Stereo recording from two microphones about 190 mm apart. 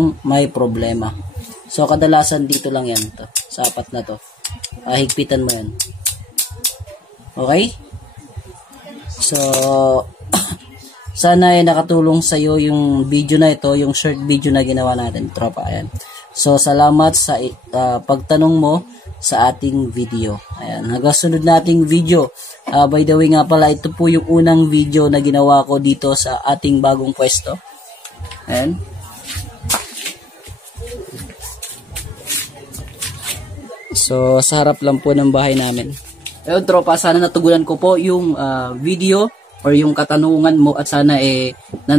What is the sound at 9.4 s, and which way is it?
Speech, 20° left (ahead or behind).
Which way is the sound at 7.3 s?
30° left (ahead or behind).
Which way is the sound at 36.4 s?
5° left (ahead or behind).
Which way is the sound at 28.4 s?
15° left (ahead or behind).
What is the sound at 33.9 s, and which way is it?
Speech, 25° left (ahead or behind).